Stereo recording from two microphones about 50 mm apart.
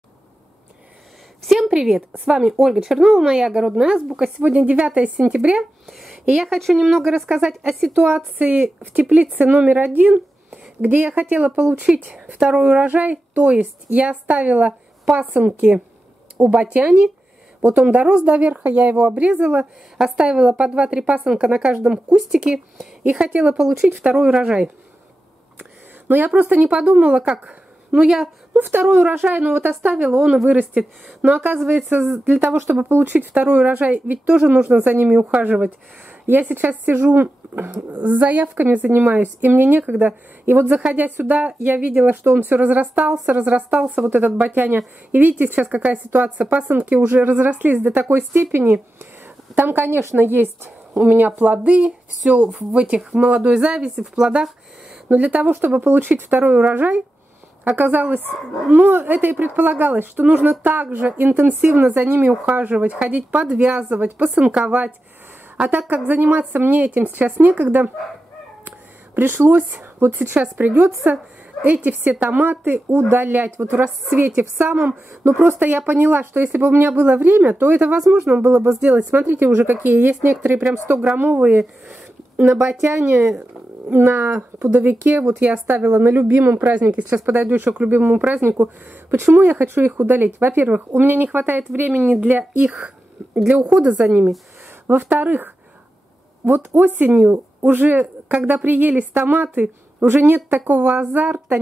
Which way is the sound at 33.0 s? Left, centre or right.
Right.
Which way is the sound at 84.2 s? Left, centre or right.
Right.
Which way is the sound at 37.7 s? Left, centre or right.
Right.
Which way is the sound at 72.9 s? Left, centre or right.
Right.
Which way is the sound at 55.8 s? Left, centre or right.
Right.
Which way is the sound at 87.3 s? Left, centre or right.
Right.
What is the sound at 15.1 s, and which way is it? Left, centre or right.
A woman's voice, centre.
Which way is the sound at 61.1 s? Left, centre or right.
Right.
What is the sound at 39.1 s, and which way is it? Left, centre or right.
A woman's voice, right.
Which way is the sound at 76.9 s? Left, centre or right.
Right.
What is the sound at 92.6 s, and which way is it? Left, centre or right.
Speech, centre.